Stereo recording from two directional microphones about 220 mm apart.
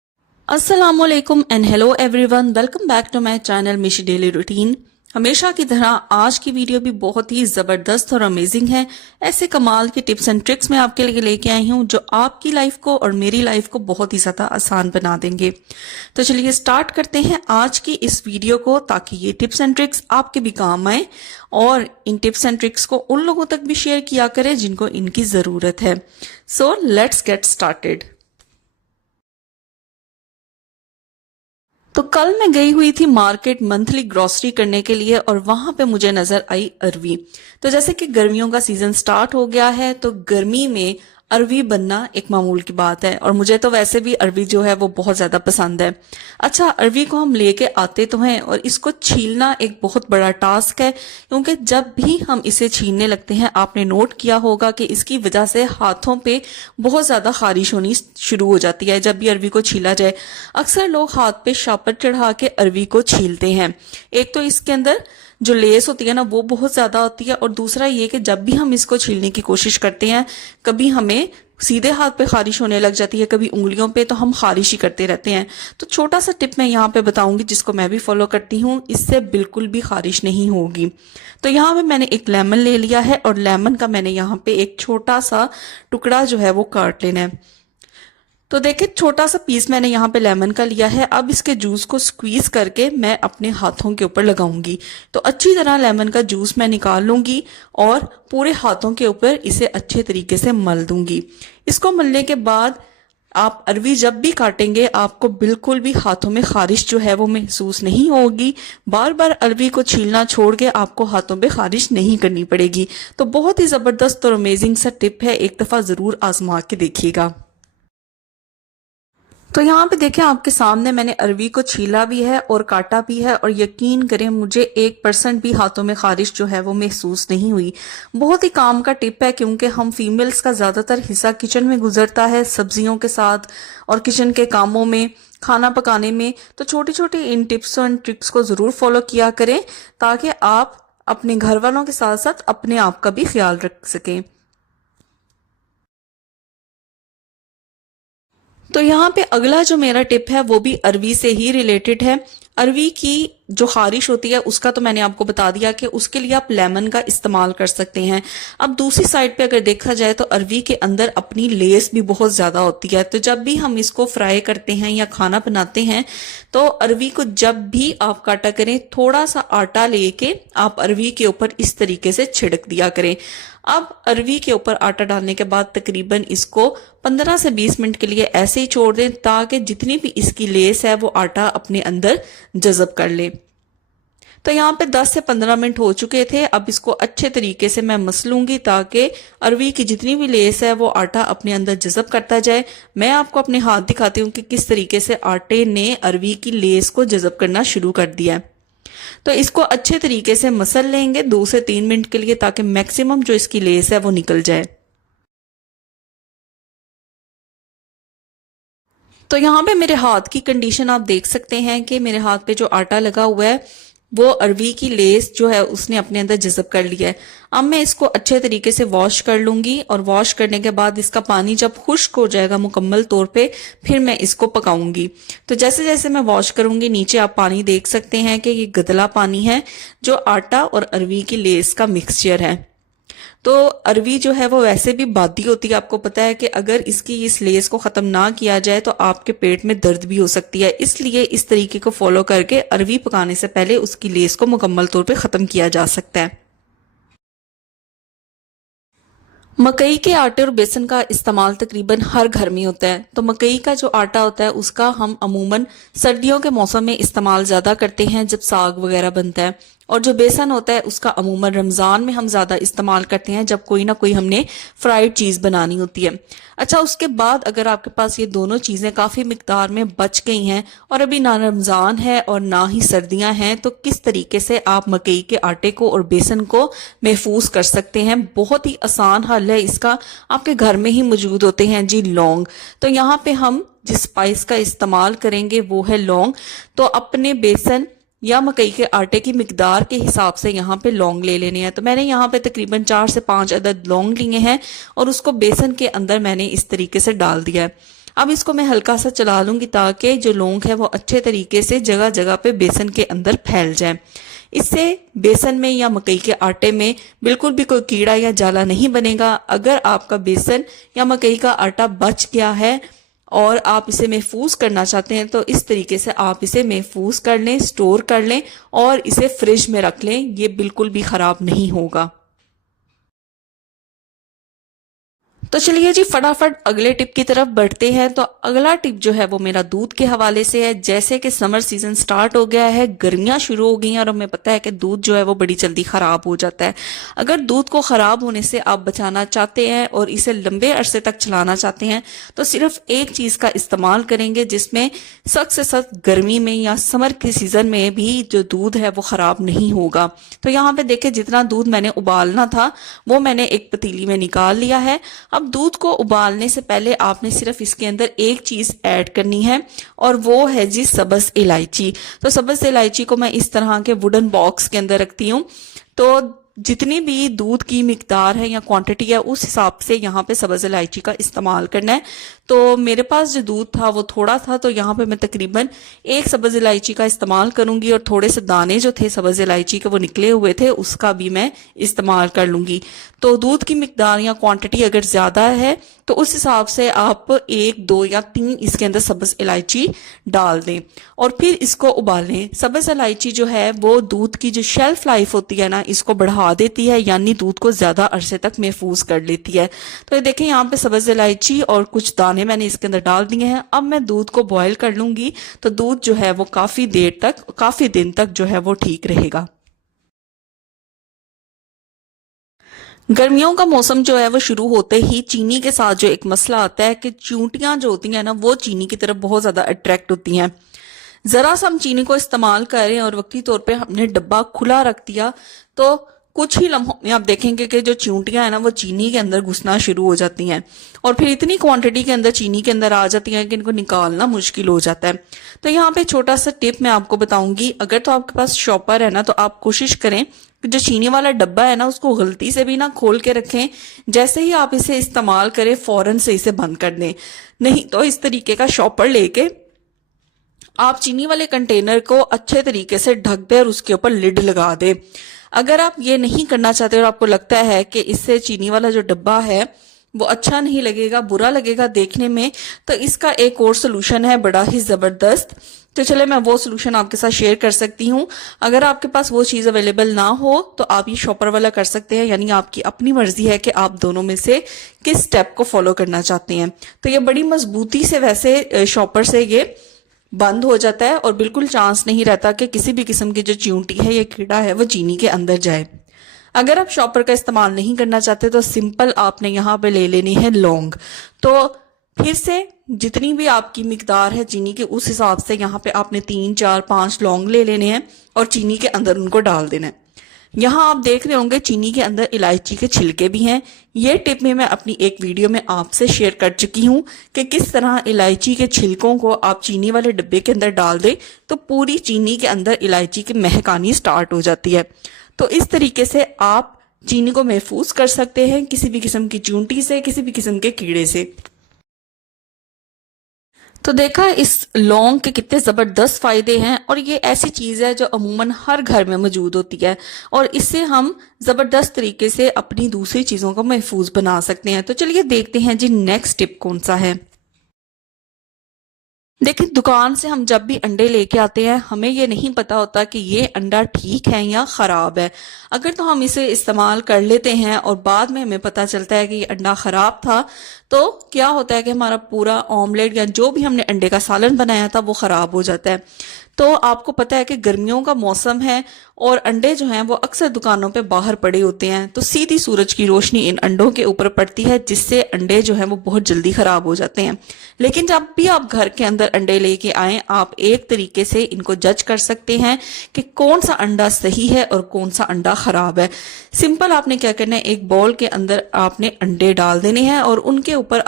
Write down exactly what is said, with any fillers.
अस्सलामुअलैकुम and hello everyone, welcome back to my channel मिशी daily routine. हमेशा की तरह आज की वीडियो भी बहुत ही जबरदस्त और अमेजिंग है। ऐसे कमाल के टिप्स एंड ट्रिक्स मैं आपके लिए लेके आई हूँ जो आपकी लाइफ को और मेरी लाइफ को बहुत ही ज्यादा आसान बना देंगे। तो चलिए स्टार्ट करते हैं आज की इस वीडियो को, ताकि ये टिप्स एंड ट्रिक्स आपके भी काम आए और इन टिप्स एंड ट्रिक्स को उन लोगों तक भी शेयर किया करें जिनको इनकी जरूरत है। So let's get started. तो कल मैं गई हुई थी मार्केट मंथली ग्रोसरी करने के लिए और वहां पे मुझे नजर आई अरवी। तो जैसे कि गर्मियों का सीजन स्टार्ट हो गया है तो गर्मी में अरवी बनना एक मामूल की बात है और मुझे तो वैसे भी अरवी जो है वो बहुत ज्यादा पसंद है। अच्छा, अरवी को हम लेके आते तो हैं और इसको छीलना एक बहुत बड़ा टास्क है, क्योंकि जब भी हम इसे छीलने लगते हैं आपने नोट किया होगा कि इसकी वजह से हाथों पे बहुत ज्यादा खारिश होनी शुरू हो जाती है। जब भी अरवी को छीला जाए अक्सर लोग हाथ पे शापर चढ़ा के अरवी को छीलते हैं। एक तो इसके अंदर जो लेस होती है ना वो बहुत ज्यादा होती है, और दूसरा ये कि जब भी हम इसको छीलने की कोशिश करते हैं कभी हमें सीधे हाथ पे खारिश होने लग जाती है, कभी उंगलियों पे, तो हम खारिश ही करते रहते हैं। तो छोटा सा टिप मैं यहाँ पे बताऊंगी जिसको मैं भी फॉलो करती हूँ, इससे बिल्कुल भी खारिश नहीं होगी। तो यहाँ पे मैंने एक लेमन ले लिया है और लेमन का मैंने यहाँ पे एक छोटा सा टुकड़ा जो है वो काट लेना है। तो देखिए छोटा सा पीस मैंने यहाँ पे लेमन का लिया है। अब इसके जूस को स्क्वीज करके मैं अपने हाथों के ऊपर लगाऊंगी। तो अच्छी तरह लेमन का जूस मैं निकाल लूंगी और पूरे हाथों के ऊपर इसे अच्छे तरीके से मल दूंगी। इसको मलने के बाद आप अरवी जब भी काटेंगे आपको बिल्कुल भी हाथों में खारिश जो है वो महसूस नहीं होगी। बार बार अरवी को छीलना छोड़ के आपको हाथों पे खारिश नहीं करनी पड़ेगी। तो बहुत ही जबरदस्त और अमेजिंग सा टिप है, एक दफा जरूर आजमा के देखिएगा। तो यहाँ पे देखें आपके सामने मैंने अरवी को छीला भी है और काटा भी है और यकीन करें मुझे एक परसेंट भी हाथों में खारिश जो है वो महसूस नहीं हुई। बहुत ही काम का टिप है, क्योंकि हम फीमेल्स का ज्यादातर हिस्सा किचन में गुजरता है सब्जियों के साथ और किचन के कामों में, खाना पकाने में। तो छोटी छोटी इन टिप्स और ट्रिक्स को जरूर फॉलो किया करें ताकि आप अपने घर वालों के साथ साथ अपने आप का भी ख्याल रख सकें। तो यहाँ पे अगला जो मेरा टिप है वो भी अरवी से ही रिलेटेड है। अरवी की जो खारिश होती है उसका तो मैंने आपको बता दिया कि उसके लिए आप लेमन का इस्तेमाल कर सकते हैं। अब दूसरी साइड पे अगर देखा जाए तो अरवी के अंदर अपनी लेस भी बहुत ज्यादा होती है, तो जब भी हम इसको फ्राई करते हैं या खाना बनाते हैं तो अरवी को जब भी आप काटा करें थोड़ा सा आटा लेके आप अरवी के ऊपर इस तरीके से छिड़क दिया करें। अब अरवी के ऊपर आटा डालने के बाद तकरीबन इसको पंद्रह से बीस मिनट के लिए ऐसे ही छोड़ दें ताकि जितनी भी इसकी लेस है वो आटा अपने अंदर जज़ब कर ले। तो यहाँ पे दस से पंद्रह मिनट हो चुके थे। अब इसको अच्छे तरीके से मैं मसलूंगी ताकि अरवी की जितनी भी लेस है वो आटा अपने अंदर जज़ब करता जाए। मैं आपको अपने हाथ दिखाती हूँ कि किस तरीके से आटे ने अरवी की लेस को जज़ब करना शुरू कर दिया है। तो इसको अच्छे तरीके से मसल लेंगे दो से तीन मिनट के लिए ताकि मैक्सिमम जो इसकी लेस है वो निकल जाए। तो यहाँ पे मेरे हाथ की कंडीशन आप देख सकते हैं कि मेरे हाथ पे जो आटा लगा हुआ है वो अरवी की लेस जो है उसने अपने अंदर जज़ब कर लिया है। अब मैं इसको अच्छे तरीके से वॉश कर लूंगी और वॉश करने के बाद इसका पानी जब खुश्क हो जाएगा मुकम्मल तौर पे फिर मैं इसको पकाऊंगी। तो जैसे जैसे मैं वॉश करूंगी नीचे आप पानी देख सकते हैं कि ये गदला पानी है जो आटा और अरवी की लेस का मिक्सचर है। तो अरवी जो है वो वैसे भी बादी होती है, आपको पता है कि अगर इसकी इस लेस को खत्म ना किया जाए तो आपके पेट में दर्द भी हो सकती है। इसलिए इस तरीके को फॉलो करके अरवी पकाने से पहले उसकी लेस को मुकम्मल तौर पे खत्म किया जा सकता है। मकई के आटे और बेसन का इस्तेमाल तकरीबन हर घर में होता है। तो मकई का जो आटा होता है उसका हम अमूमन सर्दियों के मौसम में इस्तेमाल ज्यादा करते हैं जब साग वगैरह बनता है, और जो बेसन होता है उसका अमूमन रमजान में हम ज्यादा इस्तेमाल करते हैं जब कोई ना कोई हमने फ्राइड चीज बनानी होती है। अच्छा, उसके बाद अगर आपके पास ये दोनों चीजें काफी मिकदार में बच गई हैं और अभी ना रमजान है और ना ही सर्दियां हैं, तो किस तरीके से आप मकई के आटे को और बेसन को महफूज कर सकते हैं। बहुत ही आसान हल है इसका, आपके घर में ही मौजूद होते हैं जी लौंग। तो यहाँ पे हम जिस स्पाइस का इस्तेमाल करेंगे वो है लौंग। तो अपने बेसन या मकई के आटे की मिकदार के हिसाब से यहाँ पे लौंग ले लेने हैं। तो मैंने यहाँ पे तकरीबन चार से पांच अदद लौंग लिए हैं और उसको बेसन के अंदर मैंने इस तरीके से डाल दिया है। अब इसको मैं हल्का सा चला लूंगी ताकि जो लौंग है वो अच्छे तरीके से जगह जगह पे बेसन के अंदर फैल जाए। इससे बेसन में या मकई के आटे में बिल्कुल भी कोई कीड़ा या जाला नहीं बनेगा। अगर आपका बेसन या मकई का आटा बच गया है और आप इसे महफूज करना चाहते हैं तो इस तरीके से आप इसे महफूज कर लें, स्टोर कर लें और इसे फ्रिज में रख लें, ये बिल्कुल भी खराब नहीं होगा। तो चलिए जी फटाफट अगले टिप की तरफ बढ़ते हैं। तो अगला टिप जो है वो मेरा दूध के हवाले से है। जैसे कि समर सीजन स्टार्ट हो गया है, गर्मियां शुरू हो गई हैं और हमें पता है कि दूध जो है वो बड़ी जल्दी खराब हो जाता है। अगर दूध को खराब होने से आप बचाना चाहते हैं और इसे लंबे अरसे तक चलाना चाहते हैं तो सिर्फ एक चीज का इस्तेमाल करेंगे जिसमें सख्त से सख्त गर्मी में या समर के सीजन में भी जो दूध है वो खराब नहीं होगा। तो यहाँ पे देखें जितना दूध मैंने उबालना था वो मैंने एक पतीली में निकाल लिया है। अब दूध को उबालने से पहले आपने सिर्फ इसके अंदर एक चीज ऐड करनी है और वो है जी सब्ज इलायची। तो सब्ज इलायची को मैं इस तरह के वुडन बॉक्स के अंदर रखती हूँ। तो जितनी भी दूध की मिकदार है या क्वांटिटी है उस हिसाब से यहाँ पे सब्ज इलायची का इस्तेमाल करना है। तो मेरे पास जो दूध था वो थोड़ा था तो यहाँ पे मैं तकरीबन एक सब्ज इलायची का इस्तेमाल करूंगी और थोड़े से दाने जो थे सब्ज इलायची के वो निकले हुए थे उसका भी मैं इस्तेमाल कर लूंगी। तो दूध की मिकदार या क्वांटिटी अगर ज्यादा है तो उस हिसाब से आप एक दो या तीन इसके अंदर सब्ज इलायची डाल दें और फिर इसको उबालें। सब्ज इलायची जो है वो दूध की जो शेल्फ लाइफ होती है ना इसको बढ़ा देती है, यानी दूध को ज्यादा अरसे तक महफूज कर लेती है। तो ये देखें यहाँ पे सब्ज इलायची और कुछ दाने मैंने इसके अंदर डाल दिए हैं। अब मैं दूध को बॉयल कर लूंगी तो दूध जो है वो काफी देर तक काफी दिन तक जो है वो ठीक रहेगा। गर्मियों का मौसम जो है वो शुरू होते ही चीनी के साथ जो एक मसला आता है कि चींटियां जो होती हैं ना वो चीनी की तरफ बहुत ज्यादा अट्रैक्ट होती हैं। जरा सा हम चीनी को इस्तेमाल करें और वक्ती तौर पे हमने डब्बा खुला रख दिया तो कुछ ही लम्हों में आप देखेंगे कि जो चींटियां है ना वो चीनी के अंदर घुसना शुरू हो जाती हैं और फिर इतनी क्वांटिटी के अंदर चीनी के अंदर आ जाती हैं कि इनको निकालना मुश्किल हो जाता है। तो यहाँ पे छोटा सा टिप मैं आपको बताऊंगी। अगर तो आपके पास शॉपर है ना तो आप कोशिश करें कि जो चीनी वाला डब्बा है ना उसको गलती से भी ना खोल के रखें। जैसे ही आप इसे इस्तेमाल करें फौरन से इसे बंद कर दें, नहीं तो इस तरीके का शॉपर लेके आप चीनी वाले कंटेनर को अच्छे तरीके से ढक दें और उसके ऊपर लिड लगा दें। अगर आप ये नहीं करना चाहते और आपको लगता है कि इससे चीनी वाला जो डब्बा है वो अच्छा नहीं लगेगा, बुरा लगेगा देखने में, तो इसका एक और सोल्यूशन है बड़ा ही जबरदस्त। तो चले मैं वो सोल्यूशन आपके साथ शेयर कर सकती हूँ। अगर आपके पास वो चीज अवेलेबल ना हो तो आप ये शॉपर वाला कर सकते हैं, यानी आपकी अपनी मर्जी है कि आप दोनों में से किस स्टेप को फॉलो करना चाहते हैं। तो ये बड़ी मजबूती से वैसे शॉपर से ये बंद हो जाता है और बिल्कुल चांस नहीं रहता कि किसी भी किस्म की जो चींटी है या कीड़ा है वो चीनी के अंदर जाए। अगर आप शॉपर का इस्तेमाल नहीं करना चाहते तो सिंपल आपने यहाँ पे ले लेनी है लौंग। तो फिर से जितनी भी आपकी मिकदार है चीनी के उस हिसाब से यहाँ पे आपने तीन चार पांच लौंग ले लेने हैं और चीनी के अंदर उनको डाल देना है। यहाँ आप देख रहे होंगे चीनी के अंदर इलायची के छिलके भी हैं। ये टिप में मैं अपनी एक वीडियो में आपसे शेयर कर चुकी हूँ कि किस तरह इलायची के छिलकों को आप चीनी वाले डब्बे के अंदर डाल दें तो पूरी चीनी के अंदर इलायची की महक आनी स्टार्ट हो जाती है। तो इस तरीके से आप चीनी को महफूज कर सकते हैं किसी भी किस्म की चींटी से, किसी भी किस्म के कीड़े से। तो देखा इस लौंग के कितने जबरदस्त फायदे हैं और ये ऐसी चीज है जो अमूमन हर घर में मौजूद होती है और इससे हम जबरदस्त तरीके से अपनी दूसरी चीजों को महफूज बना सकते हैं। तो चलिए देखते हैं जी नेक्स्ट टिप कौन सा है। देखिए दुकान से हम जब भी अंडे लेके आते हैं हमें ये नहीं पता होता कि ये अंडा ठीक है या खराब है। अगर तो हम इसे इस्तेमाल कर लेते हैं और बाद में हमें पता चलता है कि ये अंडा खराब था तो क्या होता है कि हमारा पूरा ऑमलेट या जो भी हमने अंडे का सालन बनाया था वो खराब हो जाता है। तो आपको पता है कि गर्मियों का मौसम है और अंडे जो हैं वो अक्सर दुकानों पे बाहर पड़े होते हैं तो सीधी सूरज की रोशनी इन अंडों के ऊपर पड़ती है जिससे अंडे जो हैं वो बहुत जल्दी खराब हो जाते हैं। लेकिन जब भी आप घर के अंदर अंडे लेके आए आप एक तरीके से इनको जज कर सकते हैं कि कौन सा अंडा सही है और कौन सा अंडा खराब है। सिंपल आपने क्या करना है, एक बाउल के अंदर आपने अंडे डाल देने हैं और उनके ऊपर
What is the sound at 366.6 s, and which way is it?
A woman's voice, 45° right (ahead or behind).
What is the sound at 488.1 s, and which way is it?
Speech, 40° right (ahead or behind).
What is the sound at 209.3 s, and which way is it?
Speech, 45° right (ahead or behind).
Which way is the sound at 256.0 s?
45° right (ahead or behind).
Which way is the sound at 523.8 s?
45° right (ahead or behind).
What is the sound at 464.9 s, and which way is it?
A woman's voice, 40° right (ahead or behind).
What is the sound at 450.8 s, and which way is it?
Speech, 45° right (ahead or behind).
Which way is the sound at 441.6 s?
45° right (ahead or behind).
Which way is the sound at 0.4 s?
45° right (ahead or behind).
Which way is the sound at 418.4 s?
45° right (ahead or behind).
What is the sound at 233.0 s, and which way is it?
Speech, 45° right (ahead or behind).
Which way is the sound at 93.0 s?
45° right (ahead or behind).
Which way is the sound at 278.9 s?
40° right (ahead or behind).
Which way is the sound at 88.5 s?
40° right (ahead or behind).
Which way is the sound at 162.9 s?
45° right (ahead or behind).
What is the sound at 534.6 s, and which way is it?
Speech, 40° right (ahead or behind).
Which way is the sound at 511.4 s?
45° right (ahead or behind).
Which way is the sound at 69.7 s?
45° right (ahead or behind).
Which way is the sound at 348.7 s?
45° right (ahead or behind).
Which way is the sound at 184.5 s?
45° right (ahead or behind).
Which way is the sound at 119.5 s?
45° right (ahead or behind).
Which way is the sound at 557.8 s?
45° right (ahead or behind).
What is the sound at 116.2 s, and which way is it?
A woman's voice, 40° right (ahead or behind).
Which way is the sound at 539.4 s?
45° right (ahead or behind).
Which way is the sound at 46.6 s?
45° right (ahead or behind).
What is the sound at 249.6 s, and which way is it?
Speech, 45° right (ahead or behind).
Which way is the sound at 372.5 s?
45° right (ahead or behind).